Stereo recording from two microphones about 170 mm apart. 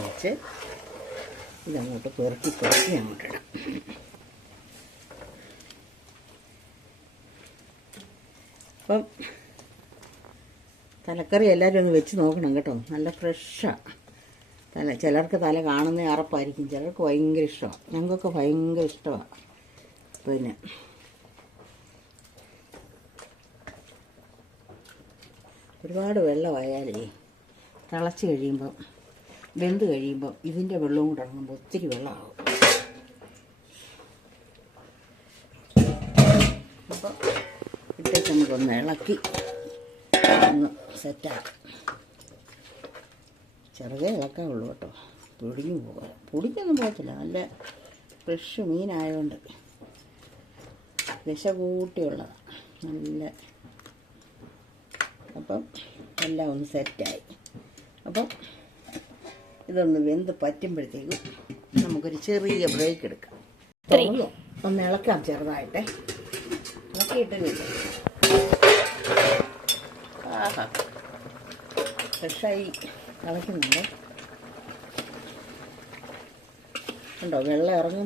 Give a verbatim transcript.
വെച്ച് ഇതങ്ങോട്ട് പെറുക്കി പെറുക്കി അങ്ങോട്ടിടാം. അപ്പം തലക്കറി എല്ലാവരും ഒന്ന് വെച്ച് നോക്കണം കേട്ടോ. നല്ല ഫ്രഷാണ് തല. ചിലർക്ക് തല കാണുന്ന അറപ്പായിരിക്കും, ചിലർക്ക് ഭയങ്കര ഇഷ്ടമാണ്. ഞങ്ങൾക്കൊക്കെ ഭയങ്കര ഇഷ്ടമാണ്. പിന്നെ ഒരുപാട് വെള്ളമായാലേ തിളച്ച് കഴിയുമ്പം വെന്ത് കഴിയുമ്പം ഇതിൻ്റെ വെള്ളവും കൂടെ ഇറങ്ങുമ്പോൾ ഒത്തിരി വെള്ളമാകും. അപ്പോൾ ഇട്ടേക്ക് നമുക്കൊന്ന് ഇളക്കി ഒന്ന് സെറ്റാക്കാം. ചെറുതേ ഇളക്കാവുള്ളൂ കേട്ടോ, പൊടിഞ്ഞു പോകാം. പൊടിക്കൊന്നും പോകത്തില്ല, നല്ല ഫ്രഷ് മീനായതുകൊണ്ട് വിശ കൂട്ടിയുള്ളതാണ് നല്ല. അപ്പം എല്ലാം ഒന്ന് സെറ്റായി. അപ്പം ഇതൊന്ന് വെന്ത് പറ്റുമ്പോഴത്തേക്കും നമുക്കൊരു ചെറിയ ബ്രേക്ക് എടുക്കാം. ഒന്ന് ഇളക്കാം ചെറുതായിട്ടേ, ഇളക്കിയിട്ടില്ല. ആഹാ ഫ്രഷായി ഇളക്കുന്നുണ്ട്. ഉണ്ടോ വെള്ളം ഇറങ്ങും.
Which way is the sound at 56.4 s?
40° right (ahead or behind).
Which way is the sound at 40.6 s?
30° right (ahead or behind).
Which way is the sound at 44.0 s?
25° right (ahead or behind).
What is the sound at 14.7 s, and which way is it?
Speech, 55° right (ahead or behind).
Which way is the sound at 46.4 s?
25° right (ahead or behind).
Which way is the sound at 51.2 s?
30° right (ahead or behind).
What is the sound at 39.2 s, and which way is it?
Doorbell, 5° right (ahead or behind).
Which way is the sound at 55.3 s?
40° right (ahead or behind).